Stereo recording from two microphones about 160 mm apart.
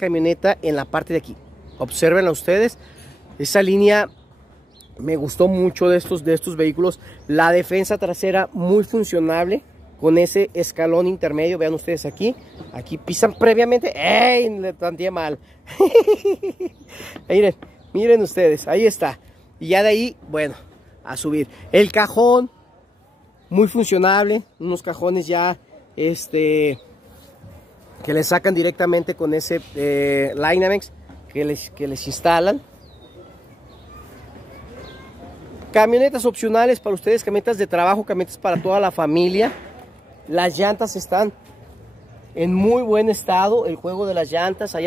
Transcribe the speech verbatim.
camioneta en la parte de aquí. Observen ustedes, esa línea me gustó mucho de estos, de estos vehículos. La defensa trasera muy funcionable con ese escalón intermedio. Vean ustedes aquí, aquí pisan previamente. ¡Ey! Le tanteé mal. Miren, miren ustedes, ahí está. Y ya de ahí, bueno, a subir. El cajón, muy funcionable. Unos cajones ya, este, que le sacan directamente con ese eh, Lineamex que les, que les instalan. Camionetas opcionales para ustedes, camionetas de trabajo, camionetas para toda la familia. Las llantas están en muy buen estado, el juego de las llantas allá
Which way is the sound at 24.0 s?
30° left (ahead or behind).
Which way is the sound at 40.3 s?
10° right (ahead or behind).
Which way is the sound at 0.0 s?
5° left (ahead or behind).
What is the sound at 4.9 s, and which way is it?
Speech, 15° right (ahead or behind).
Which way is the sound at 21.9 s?
20° left (ahead or behind).